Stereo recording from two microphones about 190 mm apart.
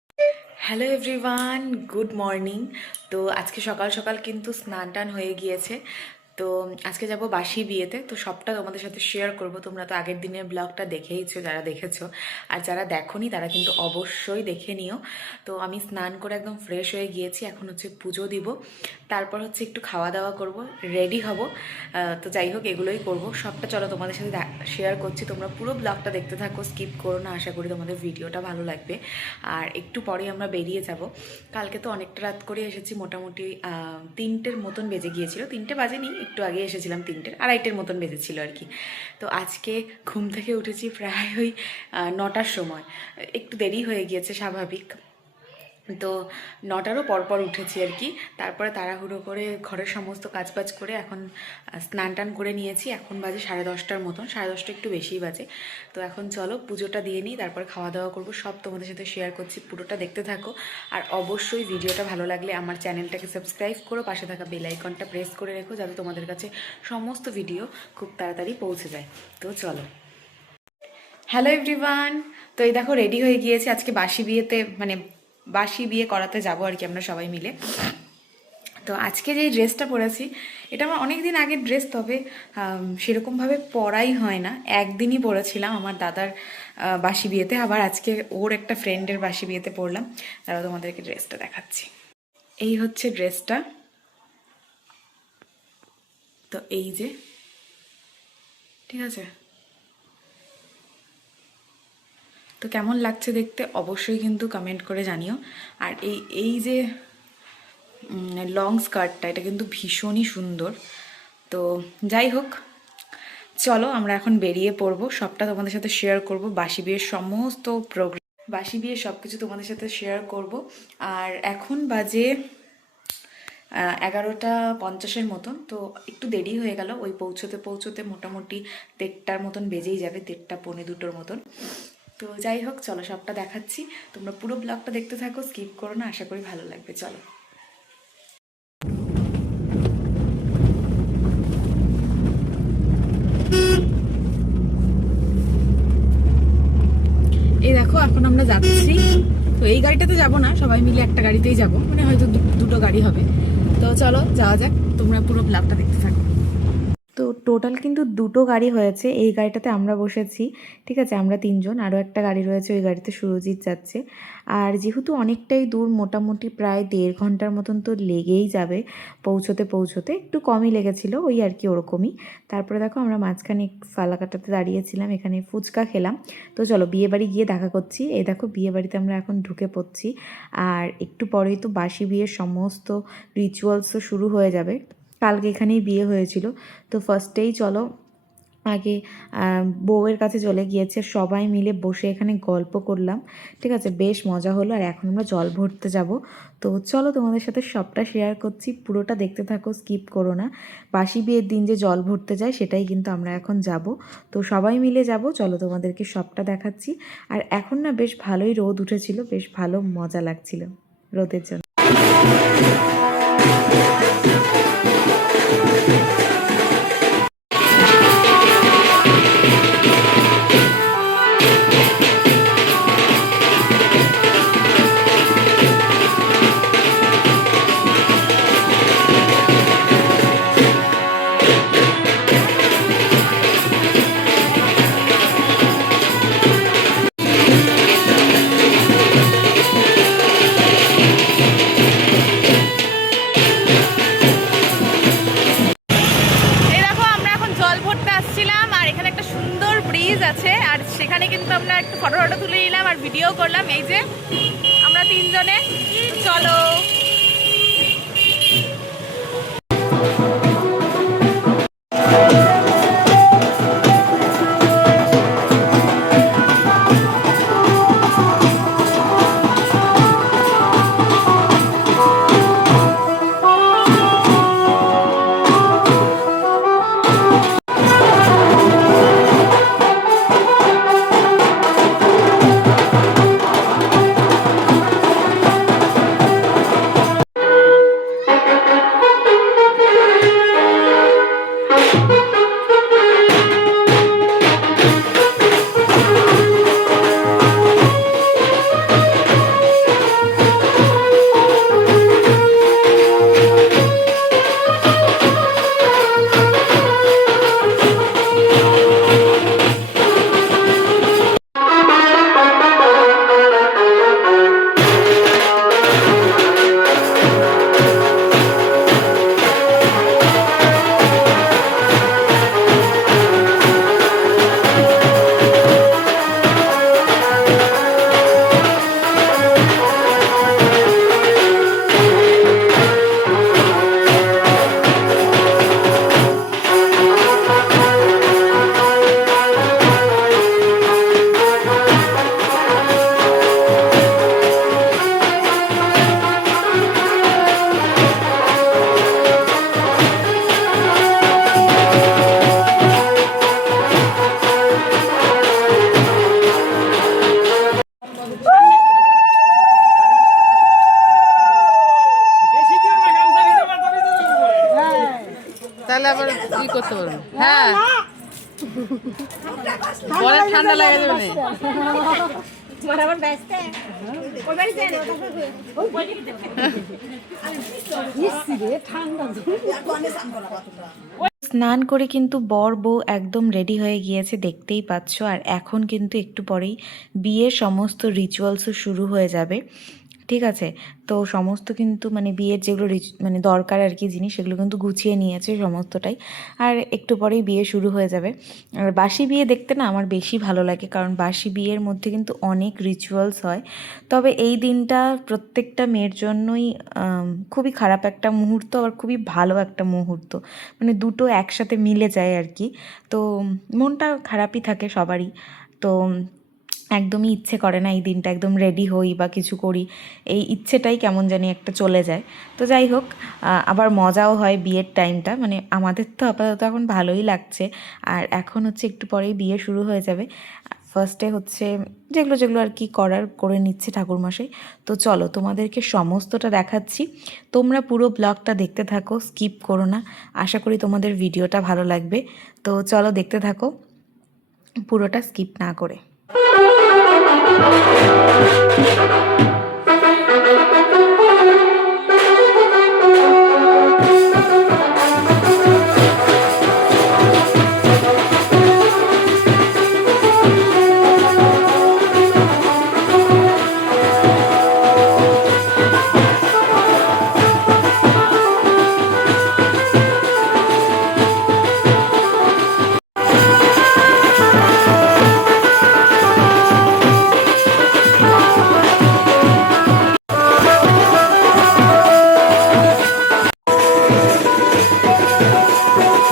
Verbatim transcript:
Hello everyone, good morning. তো আজকে সকাল সকাল কিন্তু স্নান টান হয়ে গিয়েছে। তো আজকে যাব বাসি বিয়েতে, তো সবটা তোমাদের সাথে শেয়ার করব। তোমরা তো আগের দিনের ব্লগটা দেখেইছো যারা দেখেছো, আর যারা দেখোনি তারা কিন্তু অবশ্যই দেখে নিও। তো আমি স্নান করে একদম ফ্রেশ হয়ে গিয়েছি, এখন হচ্ছে পুজো দিব, তারপর হচ্ছে একটু খাওয়া দাওয়া করব, রেডি হব। তো যাই হোক, এগুলোই করব, সবটা চলো তোমাদের সাথে শেয়ার করছি। তোমরা পুরো ব্লগটা দেখতে থাকো, স্কিপ করো না। আশা করি তোমাদের ভিডিওটা ভালো লাগবে। আর একটু পরে আমরা বেরিয়ে যাব। কালকে তো অনেকটা রাত করে এসেছি, মোটামুটি তিনটের মতন বেজে গিয়েছিল। তিনটে বাজেনি, একটু আগে এসেছিলাম, তিনটের আড়াইটের মতন বেজেছিল আর কি। তো আজকে ঘুম থেকে উঠেছি প্রায় ওই নটার সময়, একটু দেরি হয়ে গিয়েছে স্বাভাবিক। তো নটারও পরপর উঠেছি আর কি। তারপরে তাড়াহুড়ো করে ঘরের সমস্ত কাজবাজ করে এখন স্নান টান করে নিয়েছি। এখন বাজে সাড়ে দশটার মতন, সাড়ে দশটা একটু বেশিই বাজে। তো এখন চলো পুজোটা দিয়ে নিই, তারপর খাওয়া দাওয়া করবো। সব তোমাদের সাথে শেয়ার করছি, পুরোটা দেখতে থাকো। আর অবশ্যই ভিডিওটা ভালো লাগলে আমার চ্যানেলটাকে সাবস্ক্রাইব করো, পাশে থাকা বেল আইকনটা প্রেস করে রেখো, যাতে তোমাদের কাছে সমস্ত ভিডিও খুব তাড়াতাড়ি পৌঁছে যায়। তো চলো। হ্যালো এভরিওয়ান, তো এই দেখো রেডি হয়ে গিয়েছে। আজকে বাসি বিয়েতে, মানে বাসি বিয়ে করাতে যাবো আর কি আমরা সবাই মিলে। তো আজকে যেই ড্রেসটা পরেছি, এটা আমার অনেক দিন আগের ড্রেস, তবে সেরকমভাবে পরাই হয় না। একদিনই পরেছিলাম আমার দাদার বাসি বিয়েতে, আবার আজকে ওর একটা ফ্রেন্ডের বাসি বিয়েতে পরলাম। তারা তোমাদেরকে ড্রেসটা দেখাচ্ছি। এই হচ্ছে ড্রেসটা। তো এই যে, ঠিক আছে, তো কেমন লাগছে দেখতে অবশ্যই কিন্তু কমেন্ট করে জানিও। আর এই এই যে লং স্কার্টটা, এটা কিন্তু ভীষণই সুন্দর। তো যাই হোক, চলো আমরা এখন বেরিয়ে পড়বো। সবটা তোমাদের সাথে শেয়ার করব, বাসি বিয়ের সমস্ত প্রোগ্রাম, বাসি বিয়ের সব কিছু তোমাদের সাথে শেয়ার করব। আর এখন বাজে এগারোটা পঞ্চাশের মতন। তো একটু দেরি হয়ে গেল, ওই পৌঁছতে পৌঁছতে মোটামুটি দেড়টার মতন বেজেই যাবে, দেড়টা পৌনে দুটোর মতন। তো যাই হোক, চলো সবটা দেখাচ্ছি। তোমরা পুরো ব্লগটা দেখতে থাকো, স্কিপ করো না, আশা করি ভালো লাগবে। চলো। এই দেখো এখন আমরা যাচ্ছি। তো এই গাড়িটাতে যাবো না, সবাই মিলে একটা গাড়িতেই যাব, মানে হয়তো দুটো গাড়ি হবে। তো চলো যাওয়া যাক, তোমরা পুরো ব্লগটা দেখতে থাকো। তো টোটাল কিন্তু দুটো গাড়ি হয়েছে। এই গাড়িটাতে আমরা বসেছি, ঠিক আছে, আমরা তিনজন। আরও একটা গাড়ি রয়েছে, ওই গাড়িতে সুরজিৎ যাচ্ছে। আর যেহেতু অনেকটাই দূর, মোটামুটি প্রায় দেড় ঘন্টার মতন তো লেগেই যাবে পৌঁছতে পৌঁছতে। একটু কমই লেগেছিল, ওই আর কি ওরকমই। তারপরে দেখো আমরা মাঝখানে ফালাকাটাতে দাঁড়িয়েছিলাম, এখানে ফুচকা খেলাম। তো চলো বিয়ে বাড়ি গিয়ে দেখা করছি। এই দেখো বিয়ে বাড়িতে আমরা এখন ঢুকে পড়ছি। আর একটু পরেই তো বাসি বিয়ের সমস্ত রিচুয়ালসও শুরু হয়ে যাবে। কালকে এখানেই বিয়ে হয়েছিল। তো ফার্স্টেই চলো আগে বউয়ের কাছে চলে গিয়েছে, সবাই মিলে বসে এখানে গল্প করলাম, ঠিক আছে, বেশ মজা হলো। আর এখন আমরা জল ভরতে যাব। তো চলো তোমাদের সাথে সবটা শেয়ার করছি, পুরোটা দেখতে থাকো, স্কিপ করো না। বাসি বিয়ের দিন যে জল ভরতে যায়, সেটাই কিন্তু আমরা এখন যাব। তো সবাই মিলে যাব, চলো তোমাদেরকে সবটা দেখাচ্ছি। আর এখন না বেশ ভালোই রোদ উঠেছিল, বেশ ভালো মজা লাগছিল রোদের জন্য। সেখানে কিন্তু আমরা একটু ফটো ফটো তুলে নিলাম আর ভিডিও করলাম। এই যে আমরা তিনজনে, চলো। তাহলে আবার কি করতে পারবো? হ্যাঁ পরে ঠান্ডা লাগে যাবে স্নান করে কিন্তু বর বউ একদম রেডি হয়ে গিয়েছে, দেখতেই পাচ্ছ। আর এখন কিন্তু একটু পরেই বিয়ের সমস্ত রিচুয়ালসও শুরু হয়ে যাবে, ঠিক আছে। তো সমস্ত কিন্তু মানে বিয়ের যেগুলো মানে দরকার আর কি জিনিস, সেগুলো কিন্তু গুছিয়ে নিয়েছে সমস্তটাই। আর একটু পরেই বিয়ে শুরু হয়ে যাবে। আর বাসি বিয়ে দেখতে না আমার বেশি ভালো লাগে, কারণ বাসি বিয়ের মধ্যে কিন্তু অনেক রিচুয়ালস হয়। তবে এই দিনটা প্রত্যেকটা মেয়ের জন্যই খুবই খারাপ একটা মুহূর্ত, আবার খুবই ভালো একটা মুহূর্ত, মানে দুটো একসাথে মিলে যায় আর কি। তো মনটা খারাপই থাকে সবারই, তো একদমই ইচ্ছে করে না এই দিনটা একদম রেডি হই বা কিছু করি, এই ইচ্ছেটাই কেমন জানি একটা চলে যায়। তো যাই হোক, আবার মজাও হয় বিয়ের টাইমটা, মানে আমাদের তো আপাতত এখন ভালোই লাগছে। আর এখন হচ্ছে একটু পরেই বিয়ে শুরু হয়ে যাবে। ফার্স্টে হচ্ছে যেগুলো যেগুলো আর কি করার করে নিচ্ছে ঠাকুরমশাই। তো চলো তোমাদেরকে সমস্তটা দেখাচ্ছি, তোমরা পুরো ব্লগটা দেখতে থাকো, স্কিপ করো না। আশা করি তোমাদের ভিডিওটা ভালো লাগবে। তো চলো দেখতে থাকো পুরোটা স্কিপ না করে।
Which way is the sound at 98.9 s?
Centre (ahead or behind).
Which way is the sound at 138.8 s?
Centre (ahead or behind).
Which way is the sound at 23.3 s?
5° left (ahead or behind).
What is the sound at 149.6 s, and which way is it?
Speech, 20° left (ahead or behind).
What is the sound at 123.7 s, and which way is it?
Speech, centre (ahead or behind).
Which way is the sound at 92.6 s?
Centre (ahead or behind).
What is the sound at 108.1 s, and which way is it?
Speech, centre (ahead or behind).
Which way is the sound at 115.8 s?
Centre (ahead or behind).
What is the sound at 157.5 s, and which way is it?
A woman's voice, 15° right (ahead or behind).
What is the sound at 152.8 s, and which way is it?
Speech, 25° left (ahead or behind).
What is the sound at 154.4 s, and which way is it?
Speech, 20° left (ahead or behind).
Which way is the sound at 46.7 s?
5° left (ahead or behind).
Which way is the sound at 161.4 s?
5° right (ahead or behind).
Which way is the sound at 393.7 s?
10° right (ahead or behind).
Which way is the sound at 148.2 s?
25° left (ahead or behind).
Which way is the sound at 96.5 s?
Centre (ahead or behind).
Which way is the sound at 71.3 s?
5° left (ahead or behind).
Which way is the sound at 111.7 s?
Centre (ahead or behind).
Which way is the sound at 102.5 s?
Centre (ahead or behind).